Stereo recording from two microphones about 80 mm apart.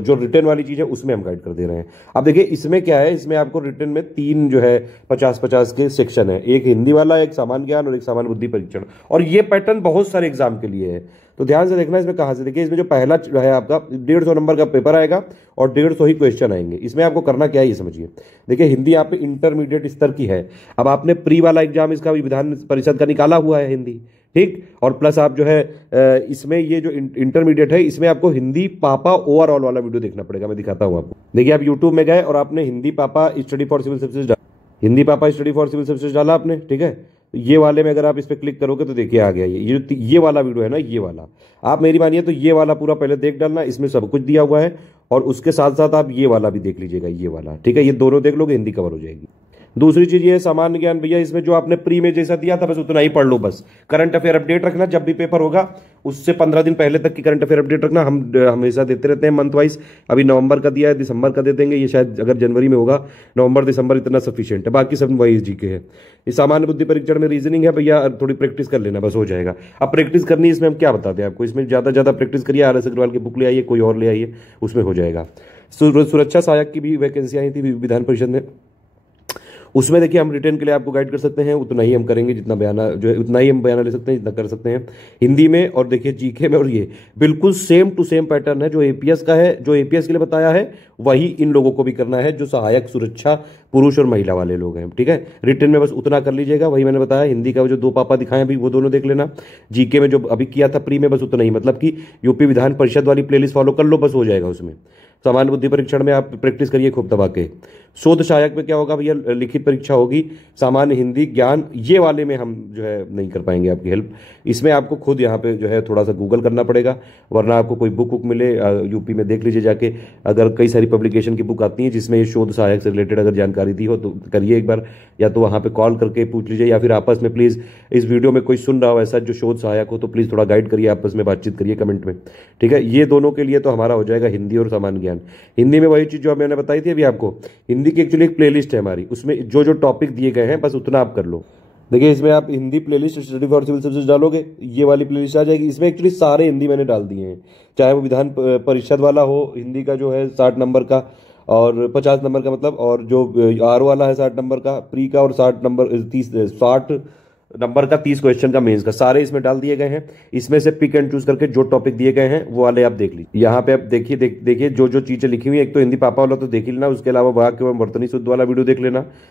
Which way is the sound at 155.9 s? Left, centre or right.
Left.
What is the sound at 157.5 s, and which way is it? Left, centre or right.
A man's voice, centre.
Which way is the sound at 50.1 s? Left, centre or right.
Left.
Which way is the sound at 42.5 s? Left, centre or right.
Left.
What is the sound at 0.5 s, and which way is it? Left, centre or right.
A man's voice, left.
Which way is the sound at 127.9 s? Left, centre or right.
Left.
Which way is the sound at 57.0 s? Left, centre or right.
Left.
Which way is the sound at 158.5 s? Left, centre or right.
Left.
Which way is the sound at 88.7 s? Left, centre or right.
Left.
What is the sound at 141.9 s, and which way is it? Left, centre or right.
A man's voice, left.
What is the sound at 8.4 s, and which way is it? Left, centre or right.
A man's voice, centre.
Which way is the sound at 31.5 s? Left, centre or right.
Left.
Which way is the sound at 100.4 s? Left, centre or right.
Left.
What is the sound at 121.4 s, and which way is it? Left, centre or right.
Speech, left.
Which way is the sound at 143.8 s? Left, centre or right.
Left.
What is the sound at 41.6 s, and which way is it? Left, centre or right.
A man's voice, left.